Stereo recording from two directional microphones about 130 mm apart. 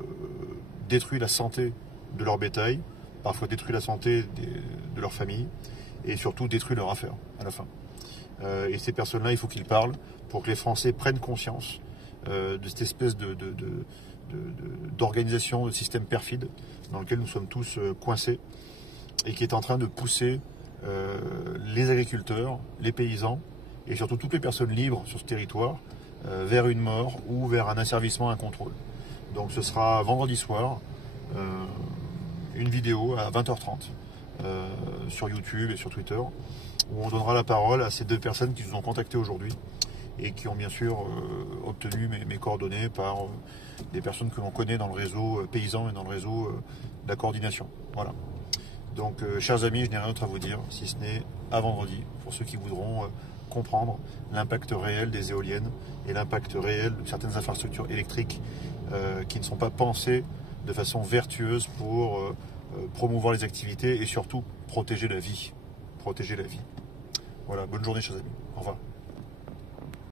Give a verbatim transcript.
détruit la santé de leur bétail, parfois détruit la santé des, de leur famille, et surtout détruit leur affaire à la fin. Euh, et ces personnes-là, il faut qu'ils parlent pour que les Français prennent conscience euh, de cette espèce de, de, de, de, de, d'organisation, de système perfide dans lequel nous sommes tous euh, coincés et qui est en train de pousser euh, les agriculteurs, les paysans et surtout toutes les personnes libres sur ce territoire euh, vers une mort ou vers un asservissement, un contrôle. Donc ce sera vendredi soir, euh, une vidéo à vingt heures trente euh, sur YouTube et sur Twitter, où on donnera la parole à ces deux personnes qui nous ont contactés aujourd'hui et qui ont bien sûr euh, obtenu mes, mes coordonnées par euh, des personnes que l'on connaît dans le réseau euh, paysan et dans le réseau euh, de la coordination. Voilà. Donc, euh, chers amis, je n'ai rien d'autre à vous dire, si ce n'est à vendredi, pour ceux qui voudront euh, comprendre l'impact réel des éoliennes et l'impact réel de certaines infrastructures électriques euh, qui ne sont pas pensées de façon vertueuse pour euh, euh, promouvoir les activités et surtout protéger la vie. Protéger la vie. Voilà, bonne journée, chers amis. Au revoir.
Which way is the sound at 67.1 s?
40° left (ahead or behind).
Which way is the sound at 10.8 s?
35° left (ahead or behind).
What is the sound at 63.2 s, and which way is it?
Speech, 40° left (ahead or behind).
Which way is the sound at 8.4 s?
25° left (ahead or behind).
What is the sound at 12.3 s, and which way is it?
Speech, 30° left (ahead or behind).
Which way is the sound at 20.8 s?
30° left (ahead or behind).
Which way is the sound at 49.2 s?
35° left (ahead or behind).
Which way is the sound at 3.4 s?
35° left (ahead or behind).